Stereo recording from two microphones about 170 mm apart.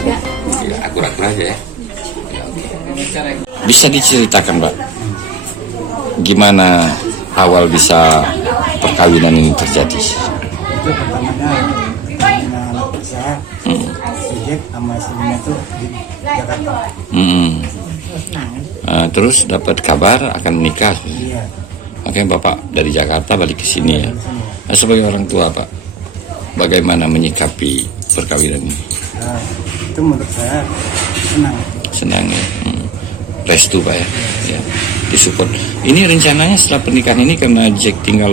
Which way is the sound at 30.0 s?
20° left (ahead or behind).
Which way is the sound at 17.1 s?
45° left (ahead or behind).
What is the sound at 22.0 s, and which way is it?
Speech, 50° left (ahead or behind).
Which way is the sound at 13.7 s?
45° left (ahead or behind).